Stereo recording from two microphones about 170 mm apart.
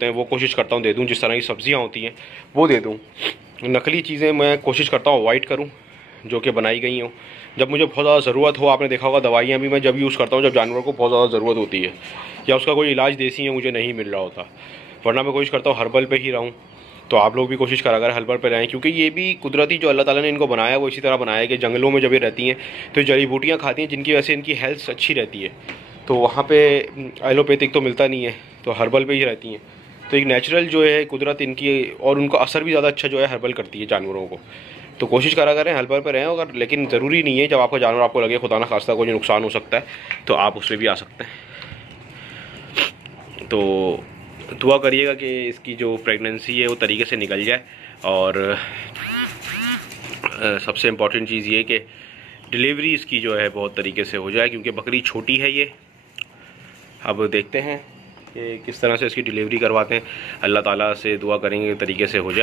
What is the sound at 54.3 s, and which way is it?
Speech, centre (ahead or behind).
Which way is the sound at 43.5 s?
10° right (ahead or behind).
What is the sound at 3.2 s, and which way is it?
Speech, 5° left (ahead or behind).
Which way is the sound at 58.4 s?
25° right (ahead or behind).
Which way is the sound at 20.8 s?
Centre (ahead or behind).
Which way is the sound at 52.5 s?
10° right (ahead or behind).